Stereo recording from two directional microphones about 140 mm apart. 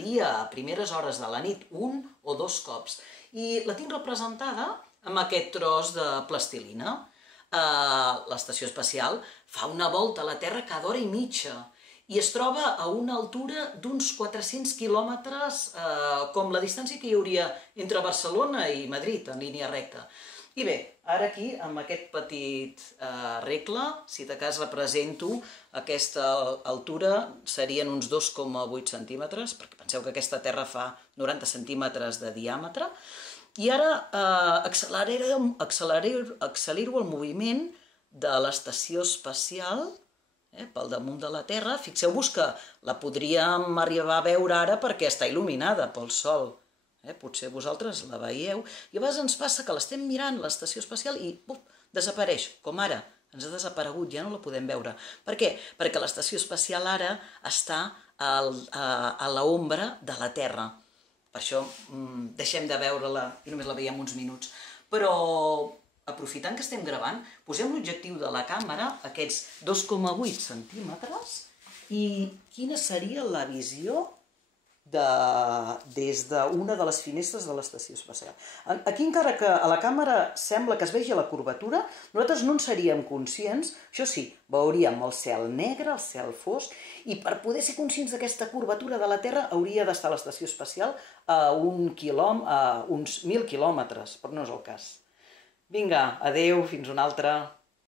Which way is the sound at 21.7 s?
10° right (ahead or behind).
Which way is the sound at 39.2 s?
Centre (ahead or behind).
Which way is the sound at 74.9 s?
5° right (ahead or behind).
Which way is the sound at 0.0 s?
5° right (ahead or behind).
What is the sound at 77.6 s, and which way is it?
Speech, 25° left (ahead or behind).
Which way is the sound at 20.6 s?
10° right (ahead or behind).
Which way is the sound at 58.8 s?
Centre (ahead or behind).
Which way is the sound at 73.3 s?
5° right (ahead or behind).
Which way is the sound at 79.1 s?
20° right (ahead or behind).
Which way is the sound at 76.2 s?
25° right (ahead or behind).